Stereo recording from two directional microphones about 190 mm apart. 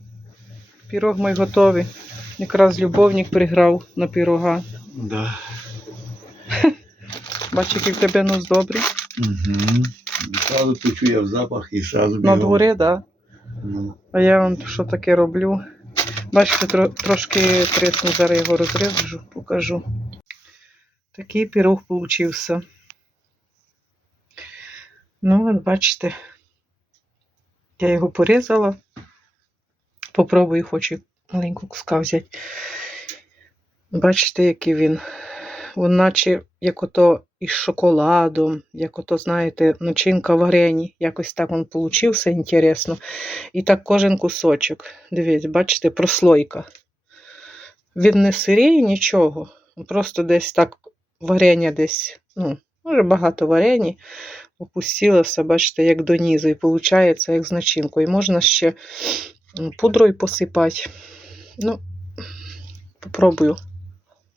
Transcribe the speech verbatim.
Пірог мій готовий. Якраз любовник приграв на пірога. Да. Бачиш, який в тебе нос добрий? Угу. Сразу почує запах і сразу бігав. На дворі, так? Да? Ну. А я вам що таке роблю. Бачите, тро, трошки тресну, зараз його розріжу, покажу. Такий пірог получився. Ну, от бачите, я його порізала. Попробую, хочу маленьку куска взяти. Бачите, який він. Він наче, як ото із шоколадом, як ото, знаєте, начинка варені. Якось так він получився, інтересно. І так кожен кусочок. Дивіться, бачите, прослойка. Він не сиріє нічого. Просто десь так варення десь, ну, може багато варені. Опустилося, бачите, як донизу. І виходить, як з начинкою. І можна ще пудрою посипати. Ну, попробую.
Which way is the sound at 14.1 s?
10° right (ahead or behind).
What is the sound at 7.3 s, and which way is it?
Crumpling, 25° left (ahead or behind).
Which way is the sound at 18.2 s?
Centre (ahead or behind).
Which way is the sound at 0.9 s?
Centre (ahead or behind).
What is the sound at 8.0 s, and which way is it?
Speech, 5° left (ahead or behind).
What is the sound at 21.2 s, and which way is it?
Speech, 10° right (ahead or behind).